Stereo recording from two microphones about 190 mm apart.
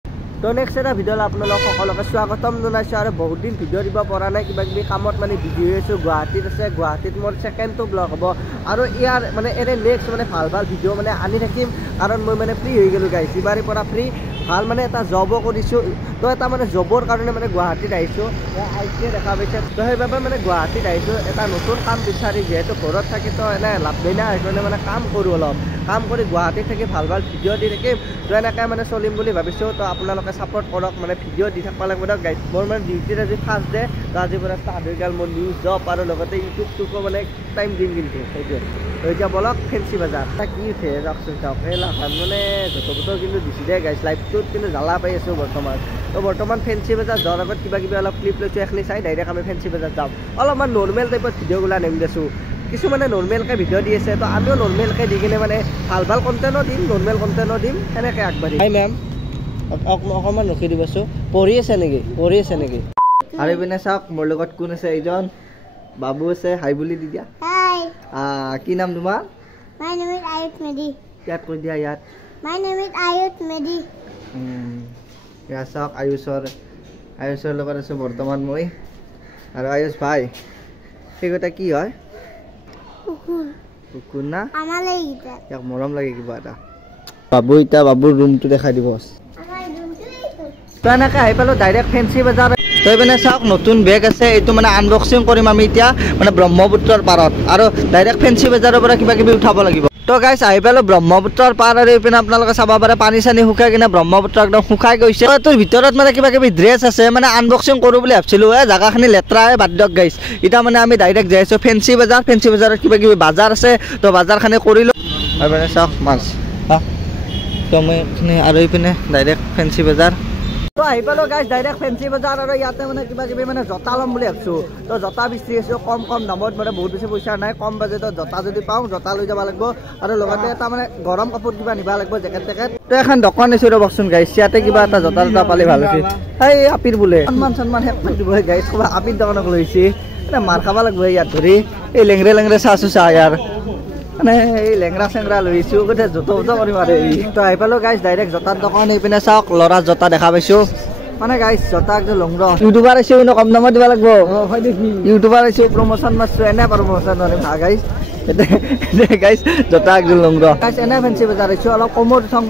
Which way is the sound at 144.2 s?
10° left (ahead or behind).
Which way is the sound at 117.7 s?
45° left (ahead or behind).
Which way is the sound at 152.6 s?
Centre (ahead or behind).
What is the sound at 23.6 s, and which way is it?
Speech, 10° left (ahead or behind).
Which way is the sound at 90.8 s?
Centre (ahead or behind).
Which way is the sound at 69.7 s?
15° left (ahead or behind).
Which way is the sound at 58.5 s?
45° left (ahead or behind).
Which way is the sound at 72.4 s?
15° left (ahead or behind).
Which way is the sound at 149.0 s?
Centre (ahead or behind).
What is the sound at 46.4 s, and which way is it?
Speech, 5° left (ahead or behind).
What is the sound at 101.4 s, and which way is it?
Speech, centre (ahead or behind).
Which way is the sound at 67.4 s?
15° left (ahead or behind).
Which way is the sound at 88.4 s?
60° left (ahead or behind).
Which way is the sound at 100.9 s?
15° right (ahead or behind).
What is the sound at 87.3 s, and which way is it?
A man's voice, 20° left (ahead or behind).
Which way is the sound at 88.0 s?
35° left (ahead or behind).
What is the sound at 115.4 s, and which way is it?
Speech, 20° left (ahead or behind).